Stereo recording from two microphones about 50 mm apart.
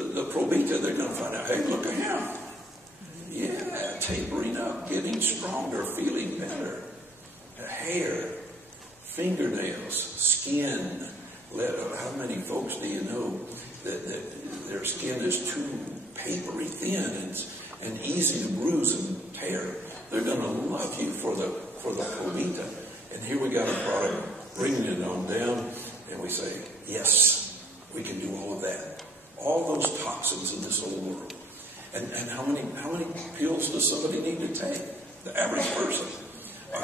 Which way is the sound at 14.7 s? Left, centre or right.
Right.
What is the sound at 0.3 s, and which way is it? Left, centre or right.
A man's voice, right.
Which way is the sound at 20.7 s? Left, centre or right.
Right.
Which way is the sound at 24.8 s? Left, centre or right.
Right.